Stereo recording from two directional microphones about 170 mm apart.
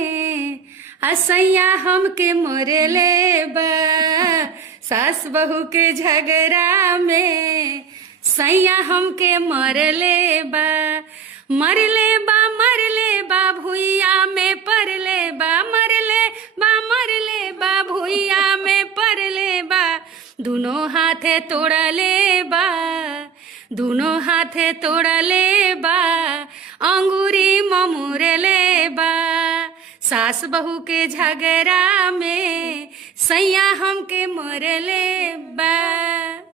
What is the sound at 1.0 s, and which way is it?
A woman's voice, 10° right (ahead or behind).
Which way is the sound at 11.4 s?
5° right (ahead or behind).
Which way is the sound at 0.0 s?
15° right (ahead or behind).